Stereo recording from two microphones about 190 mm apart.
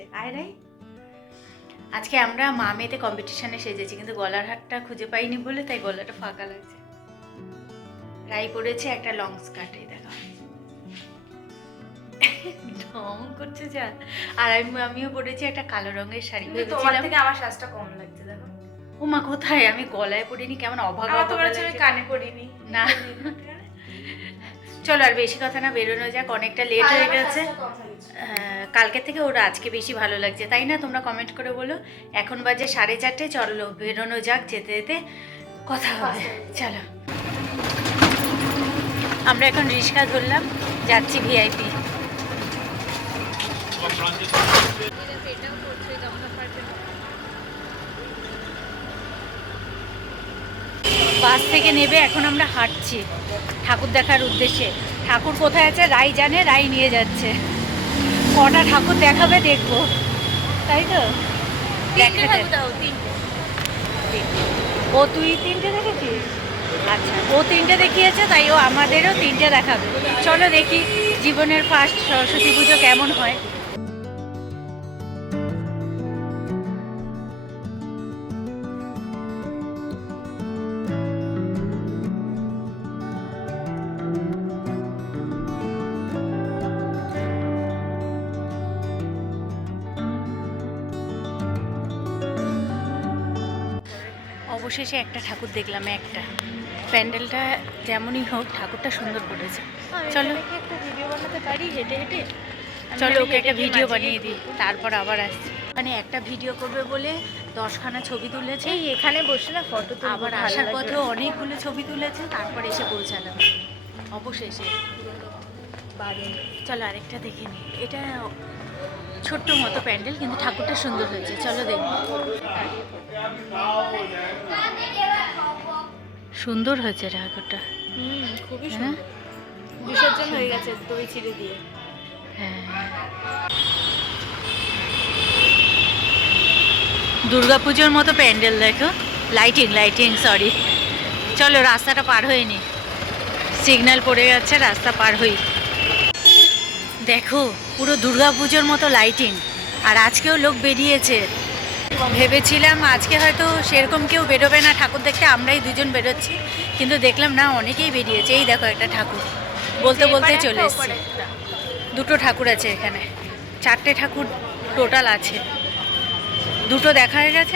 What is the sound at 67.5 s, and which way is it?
Speech, 15° right (ahead or behind).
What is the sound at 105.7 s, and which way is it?
A woman's voice, 15° right (ahead or behind).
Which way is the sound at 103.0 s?
Centre (ahead or behind).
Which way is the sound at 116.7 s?
15° right (ahead or behind).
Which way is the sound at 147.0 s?
10° right (ahead or behind).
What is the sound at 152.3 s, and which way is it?
Speech, centre (ahead or behind).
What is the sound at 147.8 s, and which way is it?
Speech, 5° left (ahead or behind).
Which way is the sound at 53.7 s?
10° right (ahead or behind).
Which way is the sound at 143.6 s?
5° right (ahead or behind).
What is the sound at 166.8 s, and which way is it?
Speech, 5° right (ahead or behind).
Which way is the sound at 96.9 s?
15° right (ahead or behind).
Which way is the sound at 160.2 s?
10° right (ahead or behind).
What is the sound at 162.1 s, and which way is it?
Speech, centre (ahead or behind).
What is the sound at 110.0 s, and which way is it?
A woman's voice, 15° right (ahead or behind).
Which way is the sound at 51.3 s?
10° right (ahead or behind).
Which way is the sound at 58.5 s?
10° right (ahead or behind).